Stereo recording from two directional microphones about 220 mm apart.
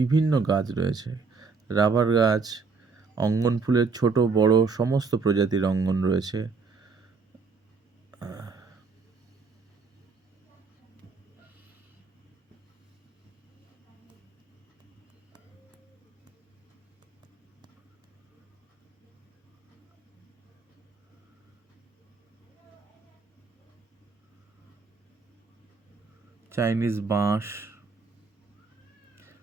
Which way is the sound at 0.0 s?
20° right (ahead or behind).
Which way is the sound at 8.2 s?
15° right (ahead or behind).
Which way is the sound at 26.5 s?
10° right (ahead or behind).